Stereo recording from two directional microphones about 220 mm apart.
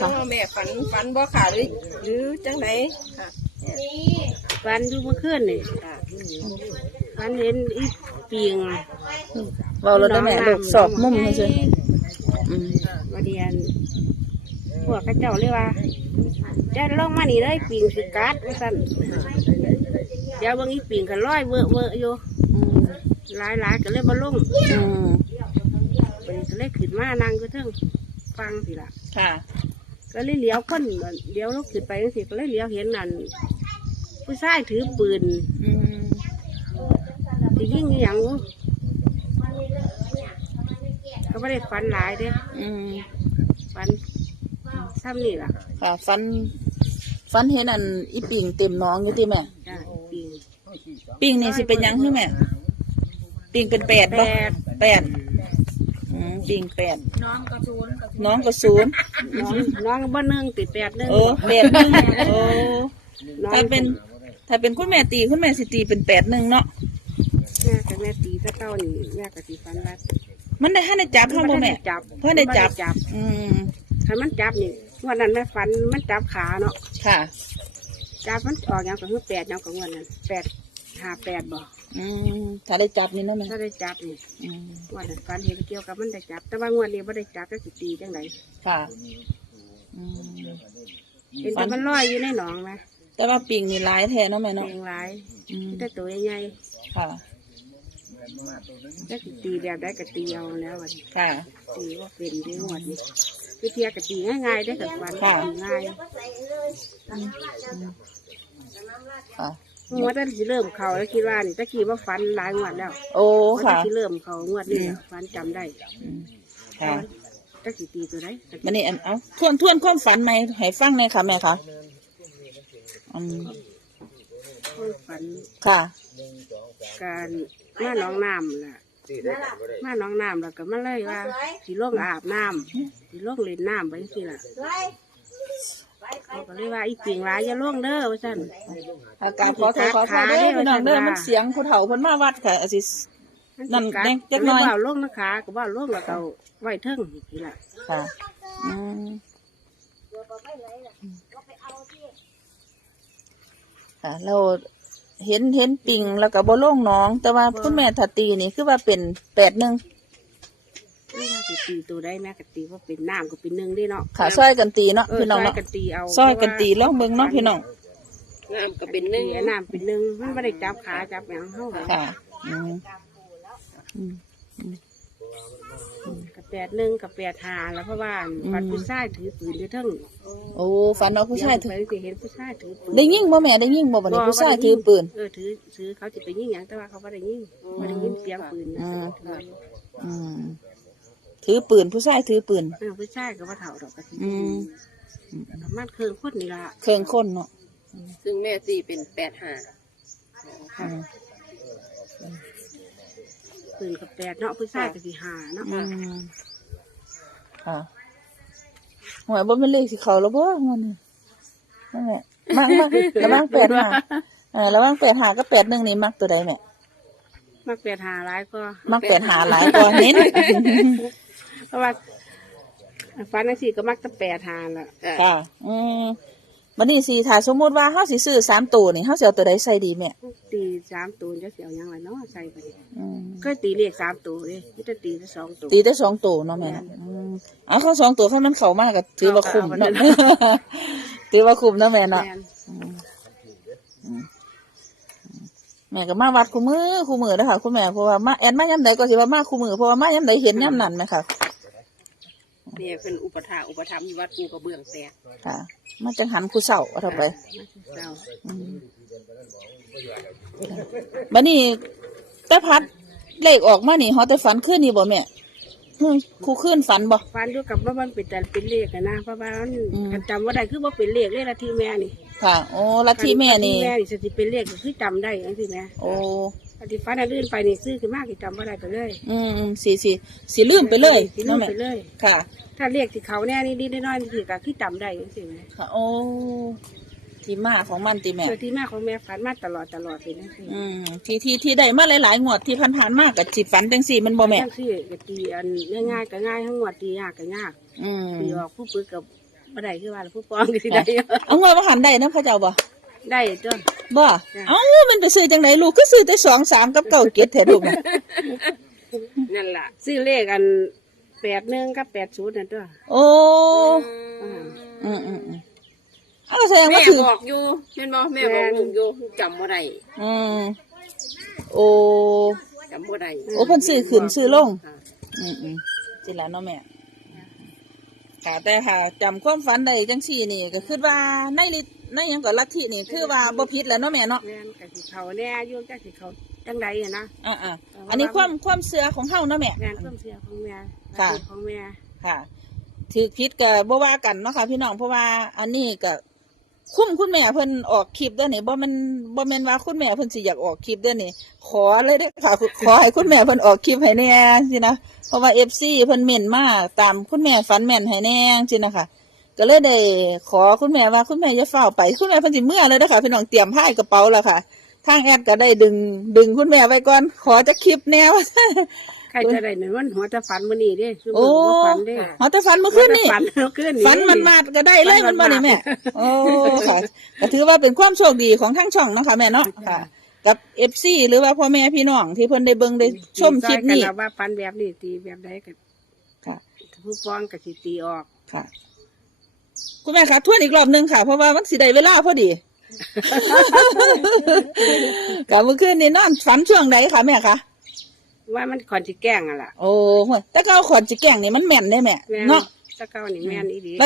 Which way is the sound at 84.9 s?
Centre (ahead or behind).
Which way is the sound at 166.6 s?
30° right (ahead or behind).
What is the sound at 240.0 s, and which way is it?
Speech, 25° right (ahead or behind).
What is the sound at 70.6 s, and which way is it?
Speech, 35° right (ahead or behind).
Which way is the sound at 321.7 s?
25° right (ahead or behind).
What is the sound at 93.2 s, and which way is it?
Speech, 25° right (ahead or behind).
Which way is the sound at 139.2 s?
25° right (ahead or behind).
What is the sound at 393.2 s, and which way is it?
Speech, 25° right (ahead or behind).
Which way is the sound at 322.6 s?
45° left (ahead or behind).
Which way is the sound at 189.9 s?
50° left (ahead or behind).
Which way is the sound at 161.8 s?
Centre (ahead or behind).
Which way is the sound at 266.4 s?
25° right (ahead or behind).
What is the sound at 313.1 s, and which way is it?
Speech, 25° right (ahead or behind).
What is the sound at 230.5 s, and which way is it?
Speech, centre (ahead or behind).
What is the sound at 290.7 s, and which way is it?
Speech, 25° right (ahead or behind).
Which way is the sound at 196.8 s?
30° right (ahead or behind).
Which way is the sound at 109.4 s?
15° right (ahead or behind).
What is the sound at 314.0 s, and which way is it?
Music, 45° left (ahead or behind).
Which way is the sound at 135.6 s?
15° right (ahead or behind).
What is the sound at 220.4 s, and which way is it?
Speech, 40° left (ahead or behind).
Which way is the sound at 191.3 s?
25° right (ahead or behind).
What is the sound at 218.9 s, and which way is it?
Speech, 20° right (ahead or behind).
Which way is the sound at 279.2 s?
25° right (ahead or behind).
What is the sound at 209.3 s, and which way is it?
Speech, 20° right (ahead or behind).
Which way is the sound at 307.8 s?
45° left (ahead or behind).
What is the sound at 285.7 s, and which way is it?
Speech, 25° right (ahead or behind).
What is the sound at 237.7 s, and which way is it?
Speech, 25° right (ahead or behind).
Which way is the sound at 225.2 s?
25° right (ahead or behind).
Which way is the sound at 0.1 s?
45° left (ahead or behind).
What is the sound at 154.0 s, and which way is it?
Speech, 15° right (ahead or behind).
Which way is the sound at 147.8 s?
15° right (ahead or behind).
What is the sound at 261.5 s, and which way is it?
A woman's voice, 25° right (ahead or behind).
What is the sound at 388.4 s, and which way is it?
Speech, 25° right (ahead or behind).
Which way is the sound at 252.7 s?
40° left (ahead or behind).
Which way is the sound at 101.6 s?
40° left (ahead or behind).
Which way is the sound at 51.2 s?
30° right (ahead or behind).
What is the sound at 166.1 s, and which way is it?
A woman's voice, 30° right (ahead or behind).